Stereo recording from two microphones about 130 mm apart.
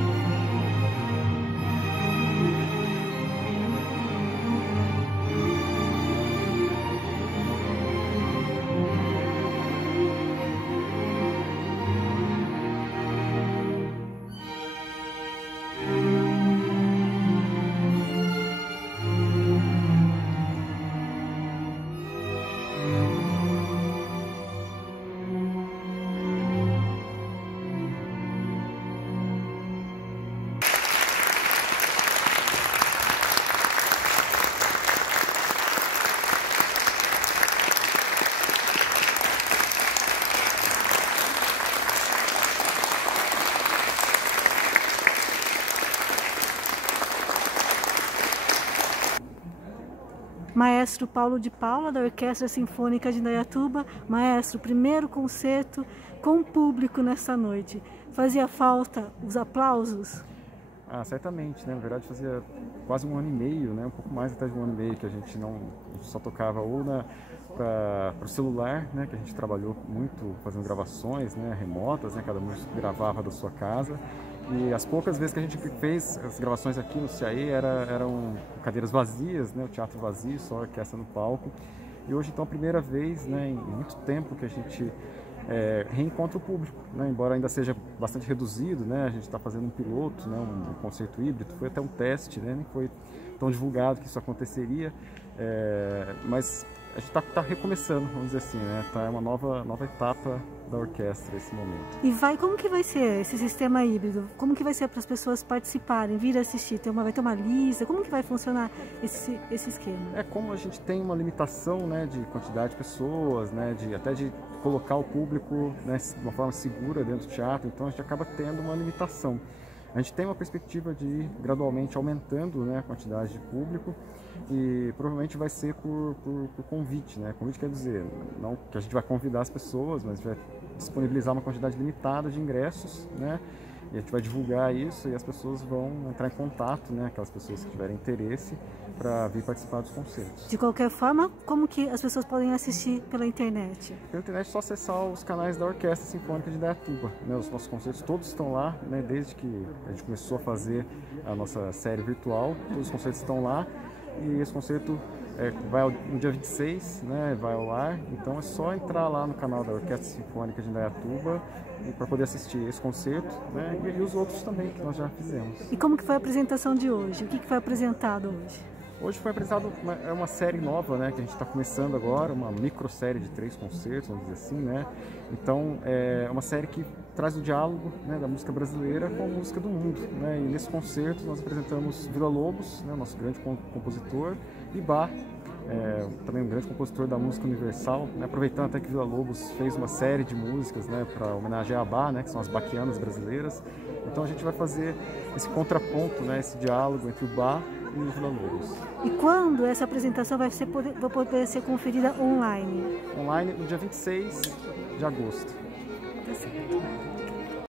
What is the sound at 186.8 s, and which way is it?
A woman's voice, 5° right (ahead or behind).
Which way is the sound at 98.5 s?
15° left (ahead or behind).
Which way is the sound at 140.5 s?
20° right (ahead or behind).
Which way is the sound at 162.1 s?
5° right (ahead or behind).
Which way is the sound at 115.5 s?
15° right (ahead or behind).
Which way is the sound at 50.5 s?
5° right (ahead or behind).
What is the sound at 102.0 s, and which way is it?
A woman's voice, 15° right (ahead or behind).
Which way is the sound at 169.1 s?
5° right (ahead or behind).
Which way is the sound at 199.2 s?
15° right (ahead or behind).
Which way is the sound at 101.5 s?
20° left (ahead or behind).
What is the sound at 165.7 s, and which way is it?
Speech, 20° right (ahead or behind).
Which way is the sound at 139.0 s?
Centre (ahead or behind).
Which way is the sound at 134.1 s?
5° right (ahead or behind).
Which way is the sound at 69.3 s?
10° right (ahead or behind).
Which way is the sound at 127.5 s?
5° right (ahead or behind).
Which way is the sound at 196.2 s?
5° right (ahead or behind).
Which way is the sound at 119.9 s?
5° right (ahead or behind).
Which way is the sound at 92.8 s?
5° right (ahead or behind).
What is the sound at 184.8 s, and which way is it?
A man's voice, 5° right (ahead or behind).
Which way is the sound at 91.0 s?
5° right (ahead or behind).